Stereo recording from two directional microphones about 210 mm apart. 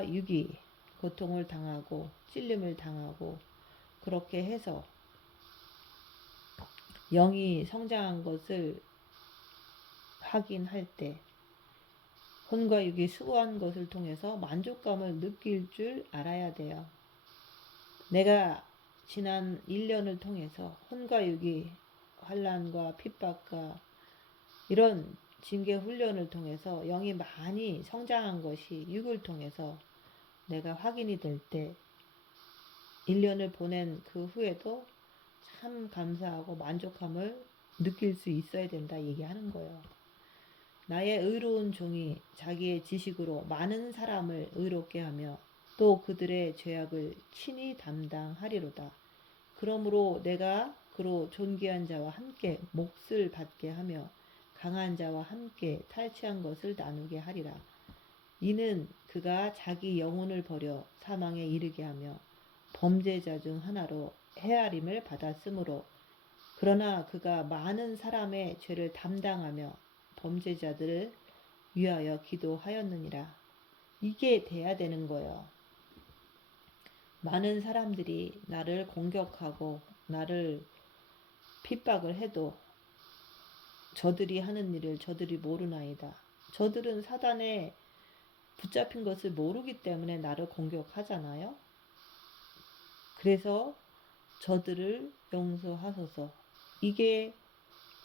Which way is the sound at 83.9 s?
50° left (ahead or behind).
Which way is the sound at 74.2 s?
50° left (ahead or behind).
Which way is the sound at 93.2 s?
45° left (ahead or behind).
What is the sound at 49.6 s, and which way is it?
Speech, 40° left (ahead or behind).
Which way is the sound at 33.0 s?
45° left (ahead or behind).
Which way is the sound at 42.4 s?
50° left (ahead or behind).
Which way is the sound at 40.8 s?
50° left (ahead or behind).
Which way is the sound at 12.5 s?
45° left (ahead or behind).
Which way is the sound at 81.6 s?
45° left (ahead or behind).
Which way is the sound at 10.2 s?
45° left (ahead or behind).